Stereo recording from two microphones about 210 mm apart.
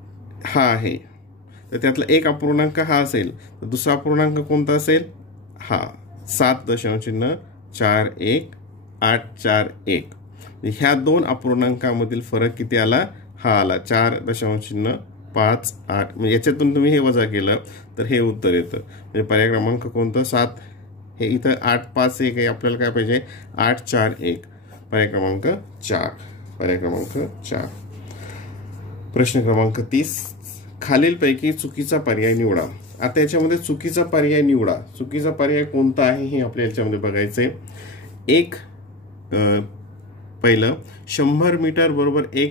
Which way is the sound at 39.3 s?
50° left (ahead or behind).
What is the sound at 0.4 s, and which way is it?
Speech, 45° left (ahead or behind).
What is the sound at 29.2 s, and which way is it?
Speech, 35° left (ahead or behind).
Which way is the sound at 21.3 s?
45° left (ahead or behind).